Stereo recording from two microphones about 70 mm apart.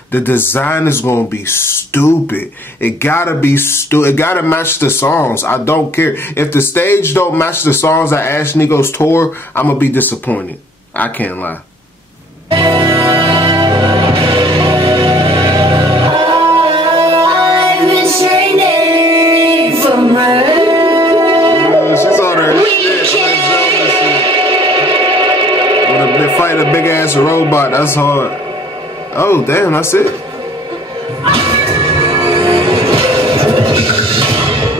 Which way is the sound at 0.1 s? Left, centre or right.
Left.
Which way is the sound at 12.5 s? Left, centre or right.
Right.